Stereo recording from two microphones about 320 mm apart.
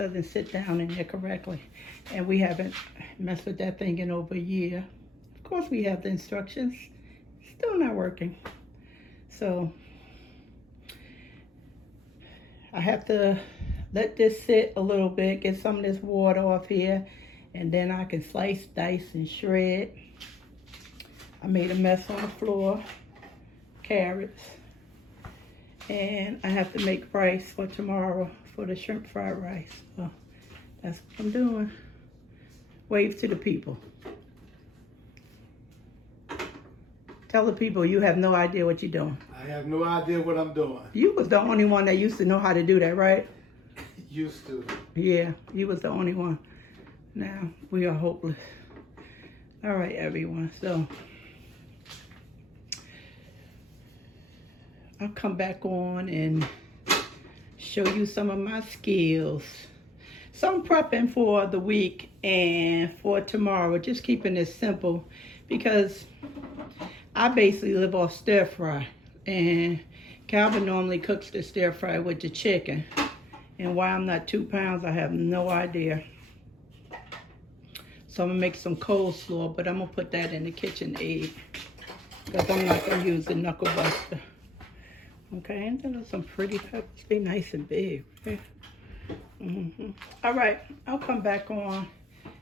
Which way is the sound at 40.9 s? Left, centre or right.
Centre.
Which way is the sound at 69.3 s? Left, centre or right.
Centre.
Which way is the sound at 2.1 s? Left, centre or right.
Left.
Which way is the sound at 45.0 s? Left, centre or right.
Centre.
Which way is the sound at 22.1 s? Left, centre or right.
Centre.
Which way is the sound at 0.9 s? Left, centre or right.
Centre.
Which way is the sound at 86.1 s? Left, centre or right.
Centre.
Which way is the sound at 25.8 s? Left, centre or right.
Centre.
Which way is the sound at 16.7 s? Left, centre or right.
Left.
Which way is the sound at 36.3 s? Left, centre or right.
Centre.